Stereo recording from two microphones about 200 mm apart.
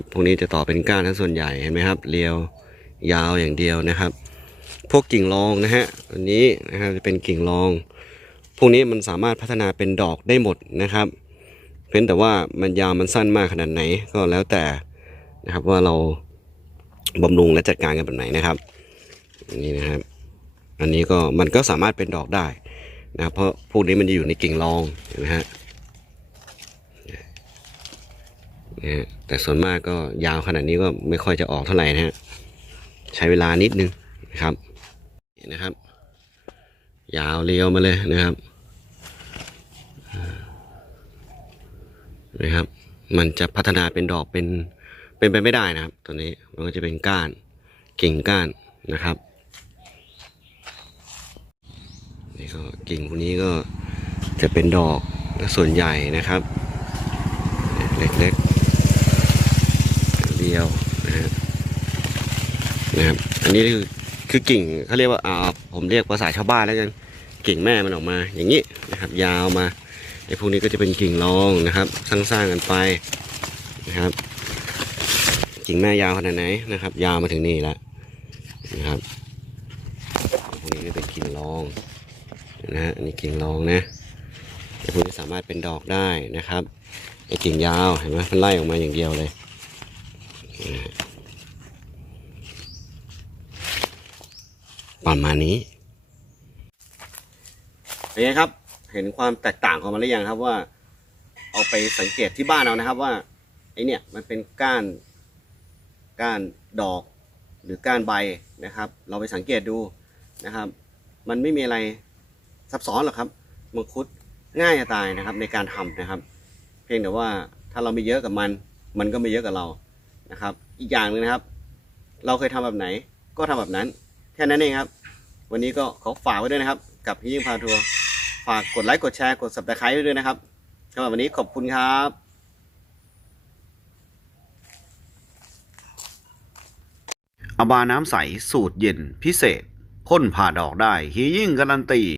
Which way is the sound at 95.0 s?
5° left (ahead or behind).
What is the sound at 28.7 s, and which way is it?
Speech, centre (ahead or behind).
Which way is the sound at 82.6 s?
Centre (ahead or behind).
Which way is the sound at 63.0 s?
15° left (ahead or behind).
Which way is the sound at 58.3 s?
35° left (ahead or behind).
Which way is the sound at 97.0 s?
10° left (ahead or behind).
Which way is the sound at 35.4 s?
Centre (ahead or behind).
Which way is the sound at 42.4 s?
Centre (ahead or behind).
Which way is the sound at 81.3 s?
5° right (ahead or behind).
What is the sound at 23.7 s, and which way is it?
Speech, centre (ahead or behind).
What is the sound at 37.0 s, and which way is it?
Speech, centre (ahead or behind).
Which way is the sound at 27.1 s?
Centre (ahead or behind).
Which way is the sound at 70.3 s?
5° left (ahead or behind).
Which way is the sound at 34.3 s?
Centre (ahead or behind).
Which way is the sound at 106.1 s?
Centre (ahead or behind).